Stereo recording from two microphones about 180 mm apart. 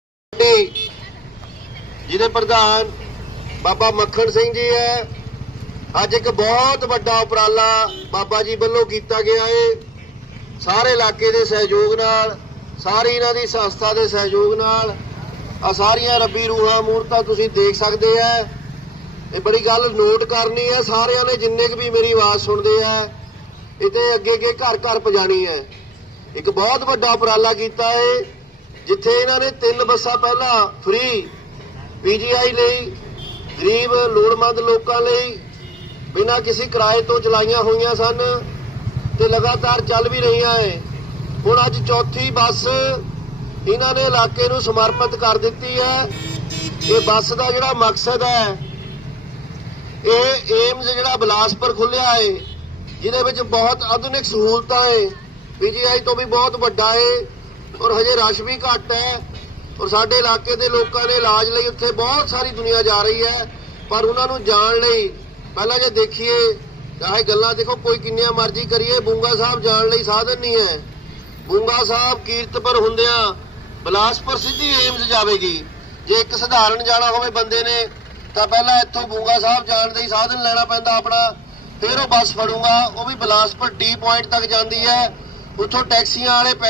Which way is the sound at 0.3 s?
50° left (ahead or behind).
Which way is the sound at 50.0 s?
40° left (ahead or behind).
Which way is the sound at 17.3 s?
55° left (ahead or behind).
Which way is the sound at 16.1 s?
20° left (ahead or behind).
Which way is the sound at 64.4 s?
50° left (ahead or behind).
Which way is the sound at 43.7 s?
50° left (ahead or behind).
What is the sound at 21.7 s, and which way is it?
Speech, 50° left (ahead or behind).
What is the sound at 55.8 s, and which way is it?
A man's voice, 50° left (ahead or behind).